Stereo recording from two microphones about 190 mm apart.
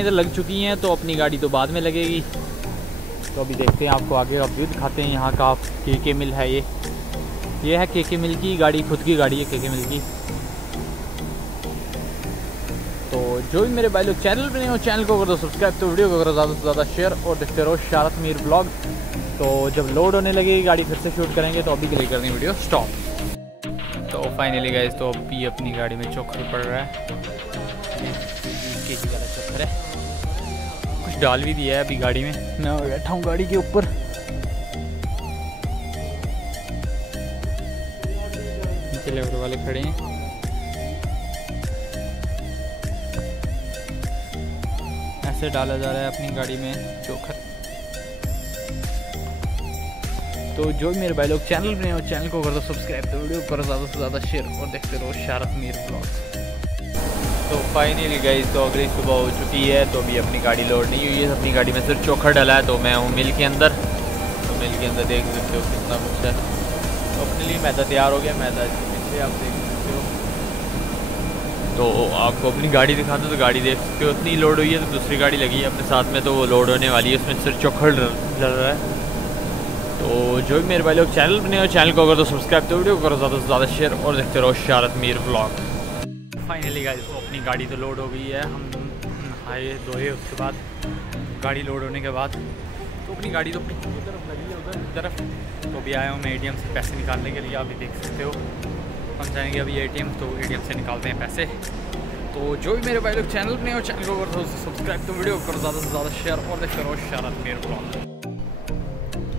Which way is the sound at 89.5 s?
5° right (ahead or behind).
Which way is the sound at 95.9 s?
Centre (ahead or behind).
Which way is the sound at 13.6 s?
5° left (ahead or behind).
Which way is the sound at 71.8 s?
30° left (ahead or behind).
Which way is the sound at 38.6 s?
Centre (ahead or behind).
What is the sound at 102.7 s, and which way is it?
Speech, centre (ahead or behind).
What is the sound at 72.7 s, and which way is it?
Speech, 5° left (ahead or behind).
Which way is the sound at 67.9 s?
5° right (ahead or behind).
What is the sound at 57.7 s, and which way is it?
Speech, centre (ahead or behind).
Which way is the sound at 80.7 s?
5° right (ahead or behind).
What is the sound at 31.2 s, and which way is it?
Speech, 15° left (ahead or behind).